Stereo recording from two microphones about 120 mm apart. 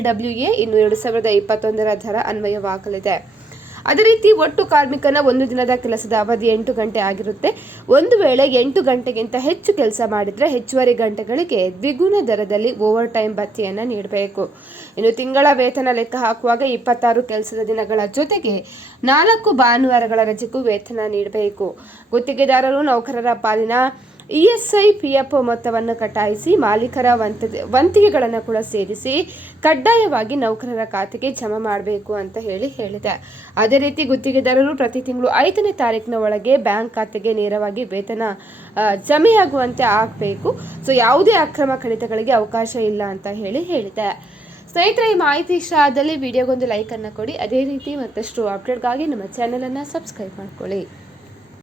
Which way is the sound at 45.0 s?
5° left (ahead or behind).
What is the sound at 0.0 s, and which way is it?
A woman's voice, 20° right (ahead or behind).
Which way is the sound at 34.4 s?
15° right (ahead or behind).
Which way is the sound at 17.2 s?
20° right (ahead or behind).